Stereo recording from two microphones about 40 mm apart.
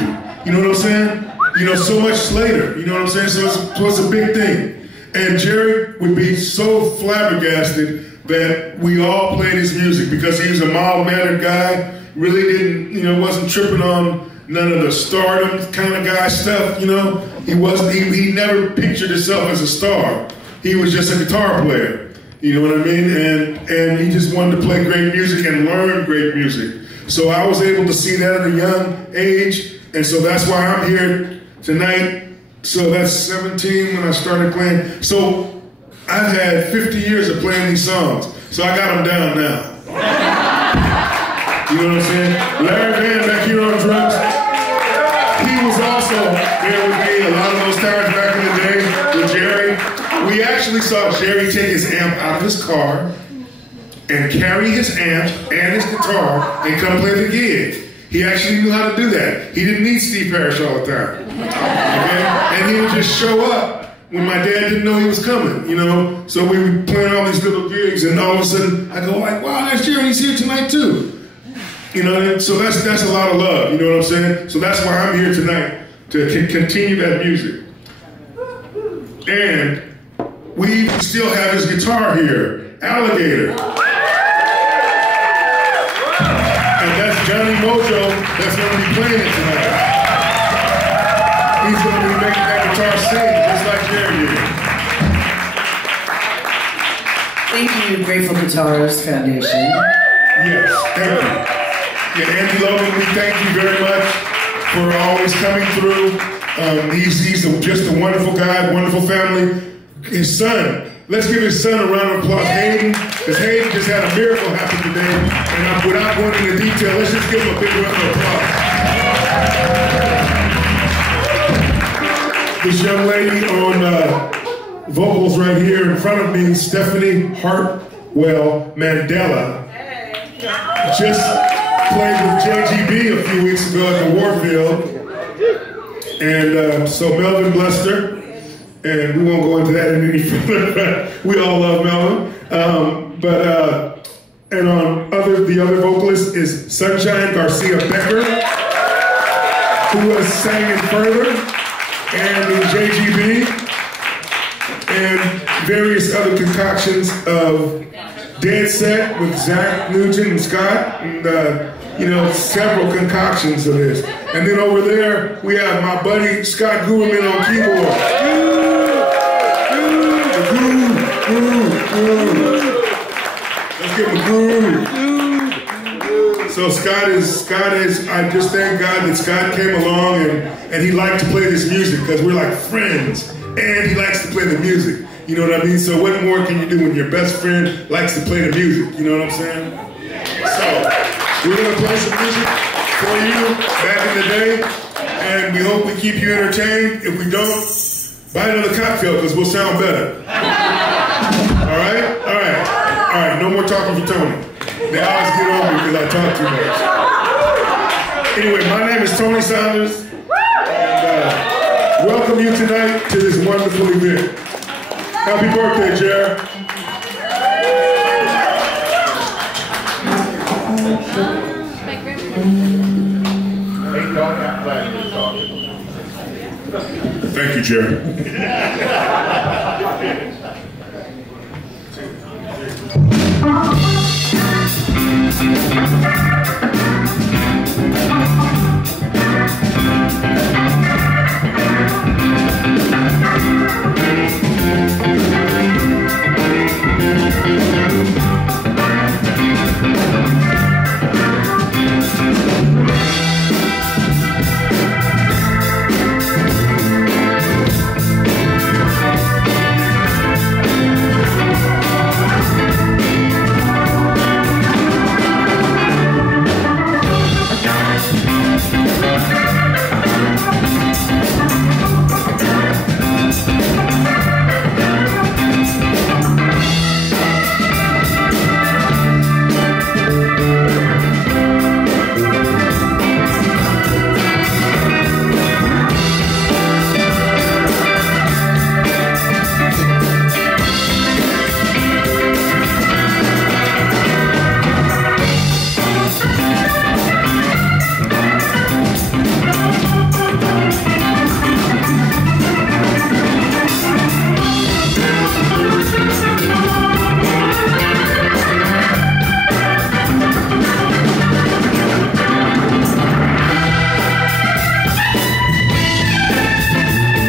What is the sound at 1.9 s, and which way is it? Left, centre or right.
A man's voice, centre.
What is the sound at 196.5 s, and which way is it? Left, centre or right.
A man's voice, left.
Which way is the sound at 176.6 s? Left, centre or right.
Centre.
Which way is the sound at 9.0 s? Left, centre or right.
Left.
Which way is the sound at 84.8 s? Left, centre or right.
Centre.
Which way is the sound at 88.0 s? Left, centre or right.
Centre.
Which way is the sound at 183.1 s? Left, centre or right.
Left.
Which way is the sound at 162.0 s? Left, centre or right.
Centre.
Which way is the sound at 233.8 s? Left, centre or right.
Centre.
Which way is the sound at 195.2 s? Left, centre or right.
Centre.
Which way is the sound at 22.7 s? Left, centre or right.
Left.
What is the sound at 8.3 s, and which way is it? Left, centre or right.
Speech, left.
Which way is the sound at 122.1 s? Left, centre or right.
Centre.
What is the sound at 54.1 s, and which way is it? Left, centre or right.
A man's voice, left.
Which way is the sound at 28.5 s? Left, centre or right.
Left.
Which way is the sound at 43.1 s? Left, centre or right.
Centre.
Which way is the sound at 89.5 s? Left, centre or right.
Centre.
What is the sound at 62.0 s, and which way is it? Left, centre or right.
A man's voice, left.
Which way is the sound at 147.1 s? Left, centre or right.
Centre.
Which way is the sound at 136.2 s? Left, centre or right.
Left.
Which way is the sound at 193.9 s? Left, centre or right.
Centre.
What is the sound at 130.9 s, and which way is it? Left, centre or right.
Mantra, left.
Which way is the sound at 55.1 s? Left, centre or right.
Centre.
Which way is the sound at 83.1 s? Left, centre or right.
Left.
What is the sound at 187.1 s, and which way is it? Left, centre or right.
A man's voice, centre.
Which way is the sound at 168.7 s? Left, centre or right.
Right.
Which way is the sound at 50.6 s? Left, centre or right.
Centre.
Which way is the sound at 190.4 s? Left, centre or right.
Centre.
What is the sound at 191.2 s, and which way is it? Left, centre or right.
Applause, centre.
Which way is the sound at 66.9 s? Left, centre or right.
Left.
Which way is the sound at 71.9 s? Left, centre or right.
Left.